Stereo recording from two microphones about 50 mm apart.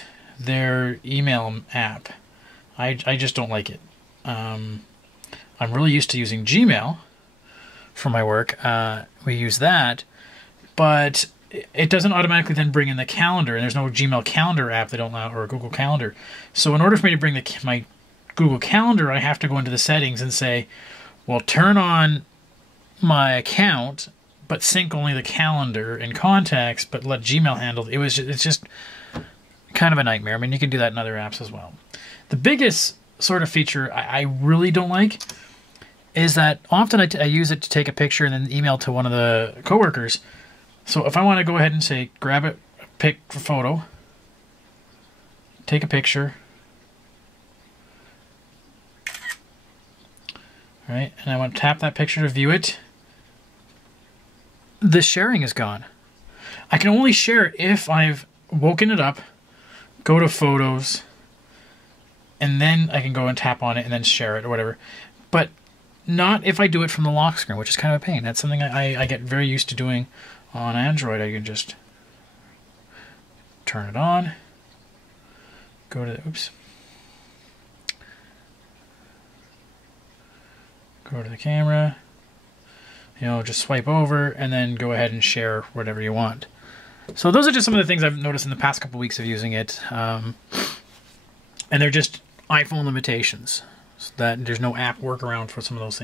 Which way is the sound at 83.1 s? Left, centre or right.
Left.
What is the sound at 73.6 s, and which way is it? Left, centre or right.
Speech, left.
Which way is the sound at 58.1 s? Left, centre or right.
Centre.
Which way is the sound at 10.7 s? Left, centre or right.
Centre.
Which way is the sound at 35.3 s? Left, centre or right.
Centre.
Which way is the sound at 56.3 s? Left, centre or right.
Centre.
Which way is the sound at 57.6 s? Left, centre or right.
Centre.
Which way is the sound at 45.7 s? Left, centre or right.
Centre.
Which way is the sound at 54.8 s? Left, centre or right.
Left.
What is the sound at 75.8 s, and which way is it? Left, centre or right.
Speech, left.